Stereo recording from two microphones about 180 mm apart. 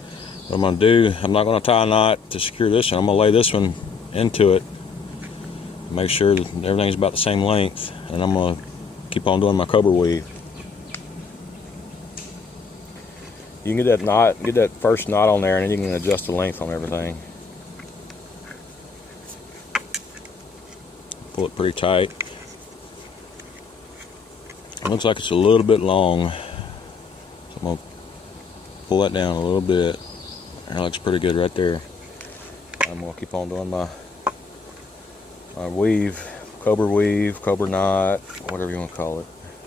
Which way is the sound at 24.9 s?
25° left (ahead or behind).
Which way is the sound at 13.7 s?
15° left (ahead or behind).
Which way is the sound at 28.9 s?
25° left (ahead or behind).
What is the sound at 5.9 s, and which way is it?
Speech, 30° left (ahead or behind).